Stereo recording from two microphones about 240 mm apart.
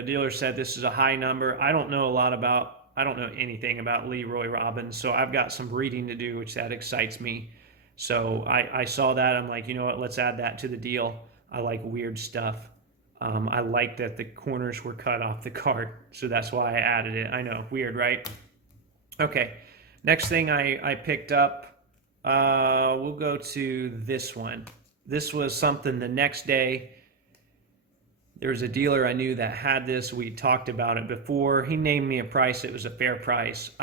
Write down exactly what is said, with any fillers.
The dealer said this is a high number. I don't know a lot about, I don't know anything about Leroy Robbins, so I've got some reading to do, which that excites me. So I, I saw that. I'm like, you know what, let's add that to the deal. I like weird stuff. Um, I like that the corners were cut off the card, so that's why I added it. I know, weird, right? Okay, next thing I, I picked up, uh, we'll go to this one. This was something the next day. There was a dealer I knew that had this. We talked about it before. He named me a price. It was a fair price.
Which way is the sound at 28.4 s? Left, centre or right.
Right.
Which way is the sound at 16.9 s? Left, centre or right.
Right.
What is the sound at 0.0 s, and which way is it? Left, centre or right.
Speech, right.